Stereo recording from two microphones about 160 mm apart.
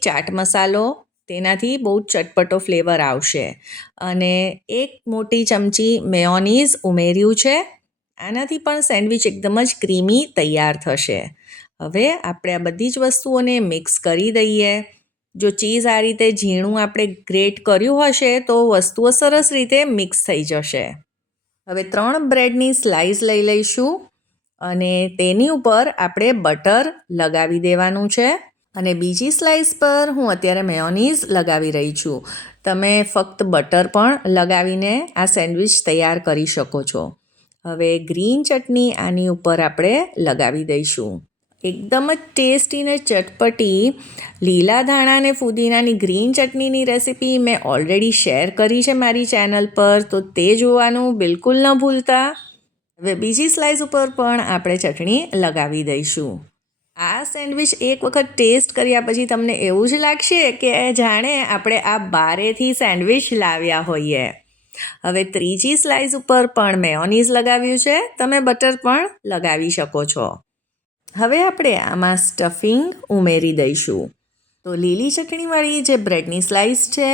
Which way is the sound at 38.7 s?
20° left (ahead or behind).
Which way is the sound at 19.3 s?
15° left (ahead or behind).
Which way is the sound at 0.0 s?
20° left (ahead or behind).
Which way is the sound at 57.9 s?
15° left (ahead or behind).